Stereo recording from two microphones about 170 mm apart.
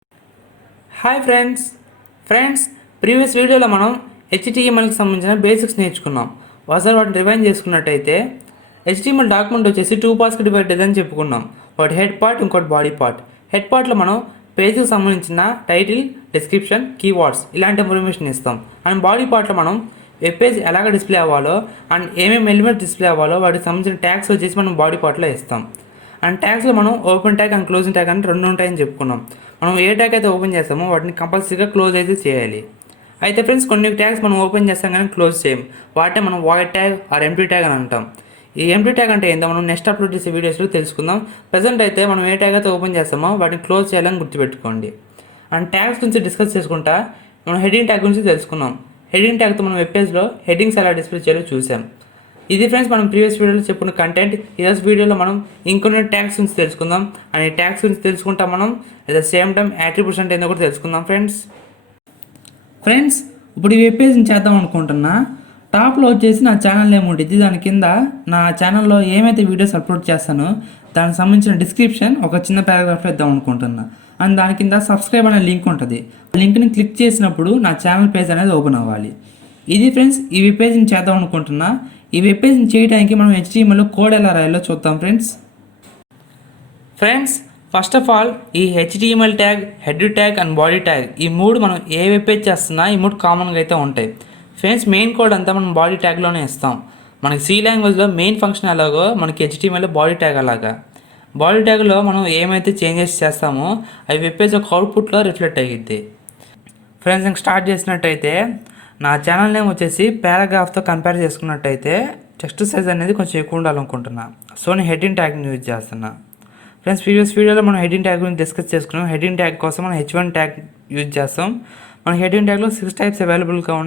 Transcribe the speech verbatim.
Hi friends friends previous వీడియోలో మనం హెచ్టిఎంఎల్కి సంబంధించిన బేసిక్స్ నేర్చుకున్నాం. ఒకసారి వాటిని రివైండ్ చేసుకున్నట్టయితే హెచ్టిఎంఎల్ డాక్యుమెంట్ వచ్చేసి టూ పార్ట్స్కి డివైడ్ అని చెప్పుకున్నాం. ఒకటి హెడ్ పార్ట్, ఇంకోటి బాడీ పార్ట్. హెడ్ పార్ట్లో మనం పేజ్కి సంబంధించిన టైటిల్, డిస్క్రిప్షన్, కీవర్డ్స్ ఇలాంటి ఇన్ఫర్మేషన్ ఇస్తాం. అండ్ బాడీ పార్ట్లో మనం వెబ్ పేజ్ ఎలాగ డిస్ప్లే అవ్వాలో అండ్ ఏమేమి ఎలిమెంట్స్ డిస్ప్లే అవ్వాలో వాటికి సంబంధించిన ట్యాగ్స్ వచ్చేసి మనం బాడీ పార్ట్లో ఇస్తాం. అండ్ ట్యాగ్స్లో మనం open tag and closing tag అని రెండు ఉంటాయని చెప్పుకున్నాం. మనం ఏ ట్యాగ్ అయితే ఓపెన్ చేస్తామో వాటిని కంపల్సరీగా క్లోజ్ అయితే చేయాలి. అయితే ఫ్రెండ్స్ కొన్ని ట్యాగ్స్ మనం ఓపెన్ చేస్తాం కానీ క్లోజ్ చేయం. వాటిని మనం void tag are empty tag అని అంటాం. ఈ ఎంప్టీ ట్యాగ్ అంటే ఏంటో మనం నెక్స్ట్ అప్లోడ్ చేసే వీడియోస్లో తెలుసుకుందాం. ప్రజెంట్ అయితే మనం ఏ ట్యాగ్ అయితే ఓపెన్ చేస్తామో వాటిని క్లోజ్ చేయాలని గుర్తుపెట్టుకోండి. అండ్ ట్యాగ్స్ గురించి డిస్కస్ చేసుకుంటా మనం హెడింగ్ ట్యాగ్ గురించి తెలుసుకున్నాం. హెడింగ్ ట్యాగ్తో మనం వెబ్ పేజ్లో హెడింగ్స్ ఎలా డిస్ప్లే చేయాలో చూసాం. ఇది ఫ్రెండ్స్ మనం ప్రీవియస్ వీడియోలో చెప్పుకున్న కంటెంట్. ఈరోజు వీడియోలో మనం ఇంకొన్ని ట్యాగ్స్ గురించి తెలుసుకుందాం. అండ్ ఈ ట్యాగ్స్ గురించి తెలుసుకుంటా మనం at the same time attributes అంటే ఏందో కూడా తెలుసుకుందాం ఫ్రెండ్స్. ఫ్రెండ్స్ ఇప్పుడు ఈ వెబ్ పేజ్ని చేద్దాం అనుకుంటున్నా. టాప్లో వచ్చేసి నా ఛానల్ నేమ్ ఉంటుంది. దాని కింద నా ఛానల్లో ఏమైతే వీడియోస్ అప్లోడ్ చేస్తానో దానికి సంబంధించిన డిస్క్రిప్షన్ ఒక చిన్న పారాగ్రాఫ్లో ఇద్దాం అనుకుంటున్నా. అండ్ దాని కింద సబ్స్క్రైబ్ అనే లింక్ ఉంటుంది. లింక్ని క్లిక్ చేసినప్పుడు నా ఛానల్ పేజ్ అనేది ఓపెన్ అవ్వాలి. ఇది ఫ్రెండ్స్ ఈ వెబ్ పేజ్ని చేద్దాం అనుకుంటున్నా. ఈ వెబ్ పేజ్ని చేయడానికి మనం హెచ్టిఎంఎల్లో కోడ్ ఎలా రాయాలో చూద్దాం friends. Friends first of all ఈ HTML tag, head tag and body tag ఈ మూడు మనం ఏ వెబ్ పేజ్ చేస్తున్నా ఈ మూడు కామన్గా అయితే ఉంటాయి ఫ్రెండ్స్. మెయిన్ కోడ్ అంతా మనం బాడీ ట్యాగ్లోనే ఇస్తాం. మనకి సి లాంగ్వేజ్లో మెయిన్ ఫంక్షన్ ఎలాగో మనకి హెచ్టిఎంఎల్లో బాడీ ట్యాగ్ అలాగా. బాడీ ట్యాగ్లో మనం ఏమైతే చేంజెస్ చేస్తామో అవి వెబ్ పేజ్ ఒక అవుట్పుట్లో రిఫ్లెక్ట్ అయ్యిద్ది. ఫ్రెండ్స్ ఇంక స్టార్ట్ చేసినట్టయితే నా ఛానల్ నేమ్ వచ్చేసి పారాగ్రాఫ్తో కంపేర్ చేసుకున్నట్టయితే టెక్స్ట్ సైజ్ అనేది కొంచెం ఎక్కువ ఉండాలనుకుంటున్నా. సో నేను హెడింగ్ ట్యాగ్ని యూజ్ చేస్తున్నా. ఫ్రెండ్స్ ప్రీవియస్ వీడియోలో మనం హెడింగ్ ట్యాగ్ గురించి డిస్కస్ చేసుకున్నాం. హెడింగ్ ట్యాగ్ కోసం మనం హెచ్ వన్ ట్యాగ్ యూజ్ చేస్తాం. మన హెడింగ్ ట్యాగ్లో సిక్స్ టైప్స్ అవైలబుల్గా ఉన్నాయి.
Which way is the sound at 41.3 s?
40° left (ahead or behind).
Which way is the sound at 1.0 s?
40° left (ahead or behind).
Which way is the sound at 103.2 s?
35° left (ahead or behind).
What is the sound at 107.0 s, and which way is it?
Speech, 10° left (ahead or behind).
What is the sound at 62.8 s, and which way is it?
Speech, 40° left (ahead or behind).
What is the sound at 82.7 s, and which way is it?
Speech, 45° left (ahead or behind).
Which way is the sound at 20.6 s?
40° left (ahead or behind).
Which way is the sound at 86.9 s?
35° left (ahead or behind).